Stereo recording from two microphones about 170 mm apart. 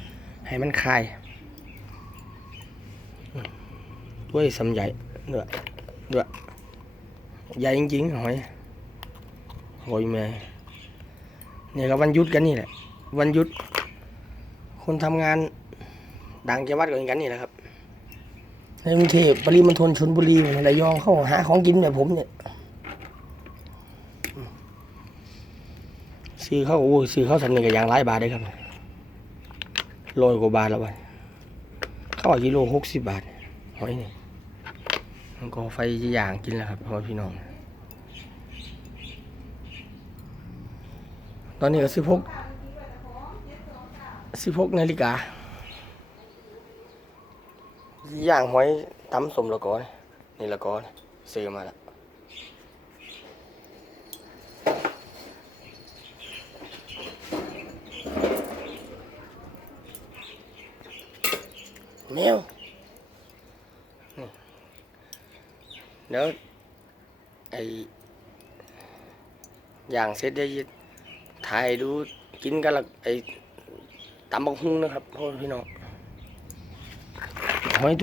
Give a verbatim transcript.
ให้มันคายด้วยสำใหญ่ด้วยด้วยใหญ่จริงๆหอยหอยแม่เนี่ยก็วันหยุดกันนี่แหละวันหยุดคนทำงานต่างจังหวัดกันนี่แหละครับในกรุงเทพปริมณฑลชลบุรีระยองเข้าหาของกินแบบผมเนี่ยซื้อเข้าโอ้ซื้อเข้าสันนี่ก็อย่างหลายบาทได้ครับร้อยกว่าบาทแล้ววันเข้ากิโลหกสิบบาทหอยนี่มันก็ไฟย่างกินแล้วครับพ่อพี่น้องตอนนี้ก็สิบหกสิบหกนาฬิกาย่างหอยตำสมละกอนี่ละกอซื้อมาแล้วแมวเดี๋ยวไอ้ย่างเสร็จได้ถ่ายดูกินกันละไอ้ตำบักหุ่งนะครับพ่อพี่น้องหอย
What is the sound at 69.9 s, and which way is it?
Speech, centre (ahead or behind).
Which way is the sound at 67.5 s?
5° right (ahead or behind).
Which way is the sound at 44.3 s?
5° left (ahead or behind).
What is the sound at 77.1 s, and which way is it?
Dog, 5° right (ahead or behind).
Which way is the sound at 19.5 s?
25° right (ahead or behind).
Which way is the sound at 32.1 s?
5° right (ahead or behind).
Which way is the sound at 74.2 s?
Centre (ahead or behind).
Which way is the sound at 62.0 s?
25° right (ahead or behind).